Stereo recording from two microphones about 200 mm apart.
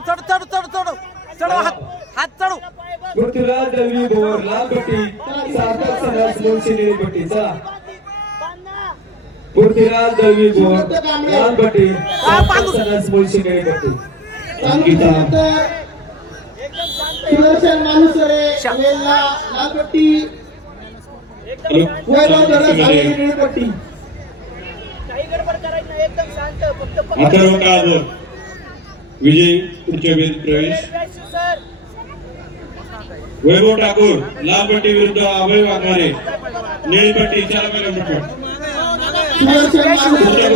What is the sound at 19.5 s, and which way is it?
A man's voice, 60° right (ahead or behind).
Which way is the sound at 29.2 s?
60° right (ahead or behind).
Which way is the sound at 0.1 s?
15° right (ahead or behind).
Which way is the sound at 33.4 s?
60° right (ahead or behind).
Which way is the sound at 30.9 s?
45° right (ahead or behind).